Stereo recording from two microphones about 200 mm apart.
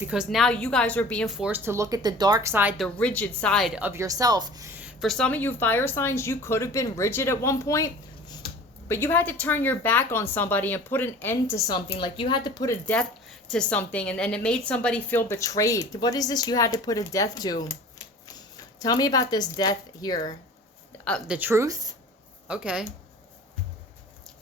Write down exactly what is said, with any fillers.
because now you guys are being forced to look at the dark side, the rigid side of yourself. For some of you fire signs, you could have been rigid at one point, but you had to turn your back on somebody and put an end to something. Like you had to put a death to something, and, and it made somebody feel betrayed. What is this you had to put a death to? Tell me about this death here. Uh, the truth? Okay.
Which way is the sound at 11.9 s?
25° left (ahead or behind).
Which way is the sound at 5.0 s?
5° left (ahead or behind).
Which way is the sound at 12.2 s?
20° left (ahead or behind).